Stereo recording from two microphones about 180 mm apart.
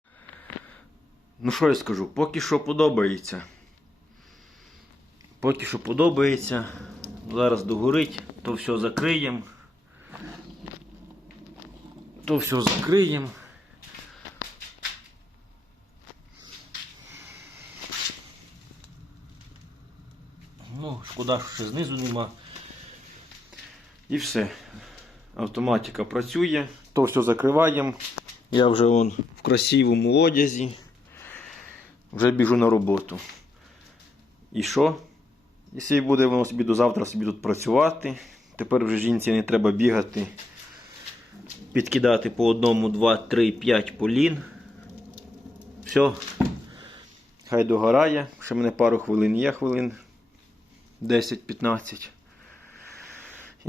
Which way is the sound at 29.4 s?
70° left (ahead or behind).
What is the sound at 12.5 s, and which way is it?
Speech, 15° right (ahead or behind).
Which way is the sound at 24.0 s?
Centre (ahead or behind).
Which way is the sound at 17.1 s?
15° right (ahead or behind).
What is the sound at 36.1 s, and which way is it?
Speech, 10° right (ahead or behind).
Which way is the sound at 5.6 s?
10° right (ahead or behind).